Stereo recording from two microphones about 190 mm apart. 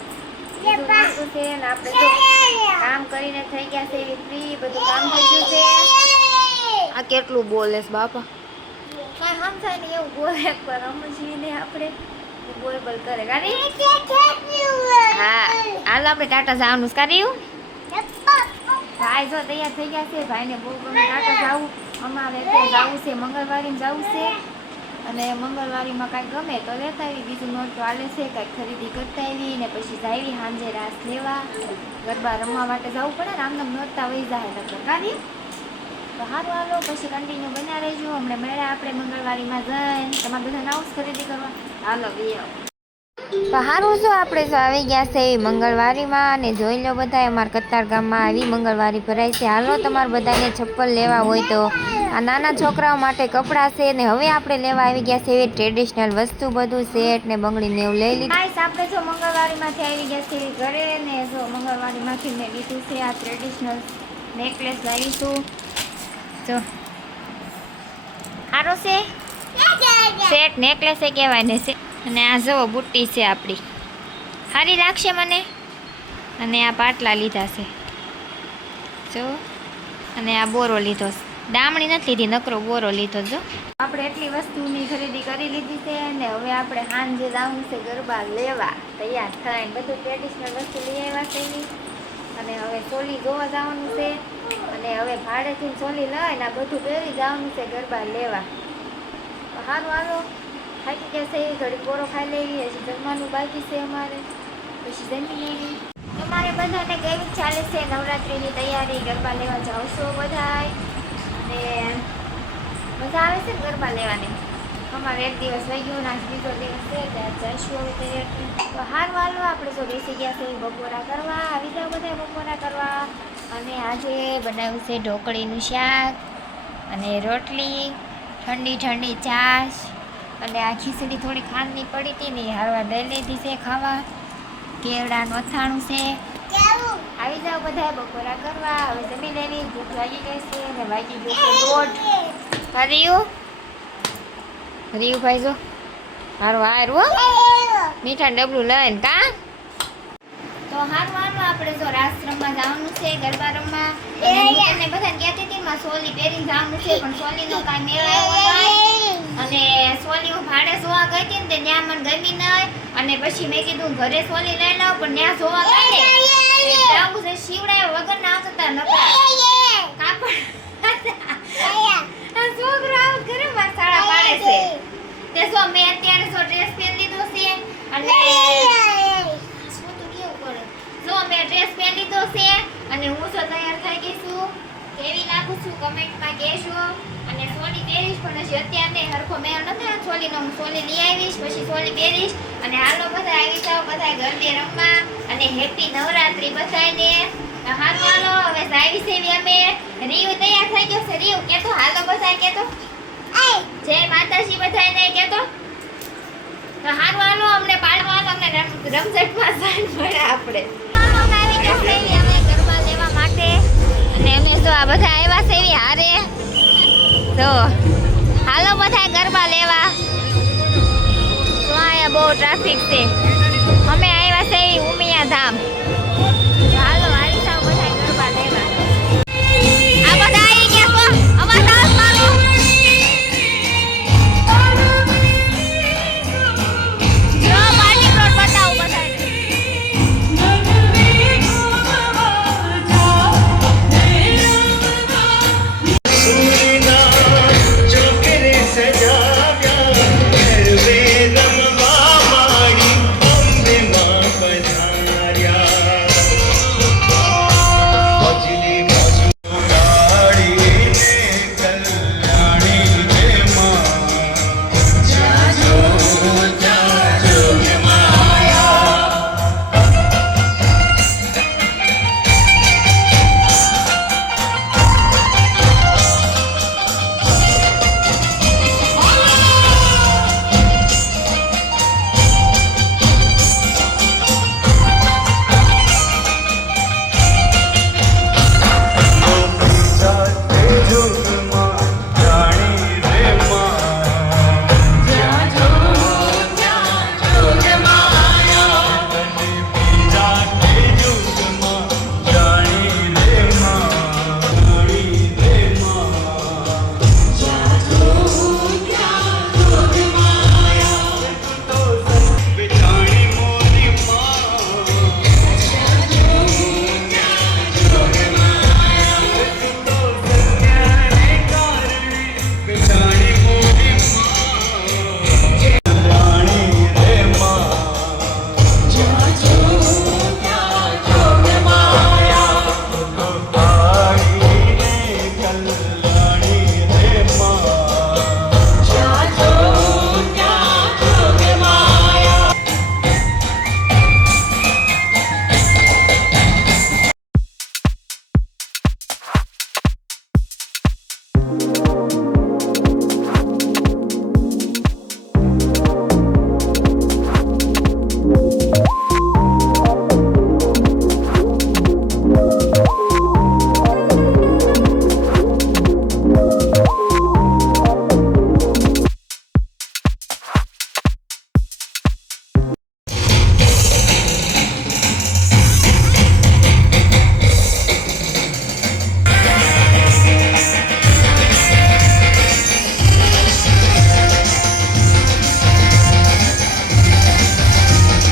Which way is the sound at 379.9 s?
50° left (ahead or behind).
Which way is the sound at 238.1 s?
5° left (ahead or behind).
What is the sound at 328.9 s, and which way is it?
Music, 50° right (ahead or behind).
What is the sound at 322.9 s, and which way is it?
Music, 65° left (ahead or behind).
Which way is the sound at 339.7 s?
30° right (ahead or behind).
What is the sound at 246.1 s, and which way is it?
Music, 50° left (ahead or behind).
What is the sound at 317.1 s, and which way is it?
Music, 45° left (ahead or behind).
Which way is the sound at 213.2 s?
Centre (ahead or behind).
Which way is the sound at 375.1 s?
30° left (ahead or behind).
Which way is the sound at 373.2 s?
55° left (ahead or behind).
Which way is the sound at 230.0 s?
Centre (ahead or behind).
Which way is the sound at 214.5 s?
15° left (ahead or behind).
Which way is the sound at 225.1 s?
5° right (ahead or behind).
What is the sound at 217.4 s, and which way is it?
Speech, 10° left (ahead or behind).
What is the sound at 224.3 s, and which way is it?
Music, 5° right (ahead or behind).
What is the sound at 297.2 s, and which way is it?
Music, 20° left (ahead or behind).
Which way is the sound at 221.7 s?
10° right (ahead or behind).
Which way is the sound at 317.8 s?
60° left (ahead or behind).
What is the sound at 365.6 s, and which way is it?
Music, centre (ahead or behind).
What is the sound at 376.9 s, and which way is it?
Music, 65° left (ahead or behind).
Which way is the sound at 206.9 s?
Centre (ahead or behind).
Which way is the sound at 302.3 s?
15° left (ahead or behind).